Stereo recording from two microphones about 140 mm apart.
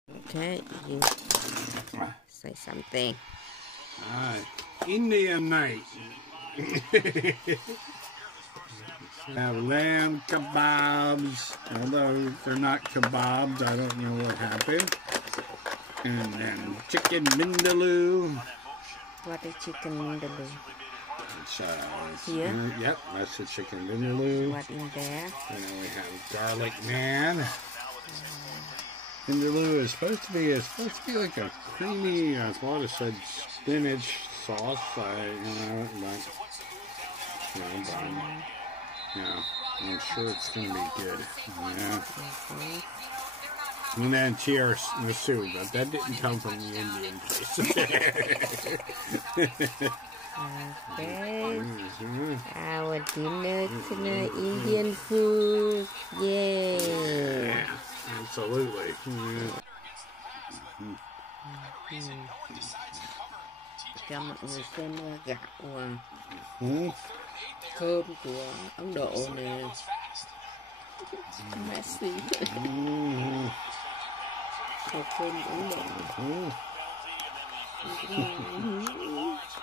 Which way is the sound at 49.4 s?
90° right.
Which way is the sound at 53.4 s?
20° right (ahead or behind).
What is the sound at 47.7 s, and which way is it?
Speech, 75° right (ahead or behind).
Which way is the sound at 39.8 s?
35° right (ahead or behind).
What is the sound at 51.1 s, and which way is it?
Speech, 10° right (ahead or behind).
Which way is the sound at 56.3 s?
35° right (ahead or behind).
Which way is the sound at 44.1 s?
60° right (ahead or behind).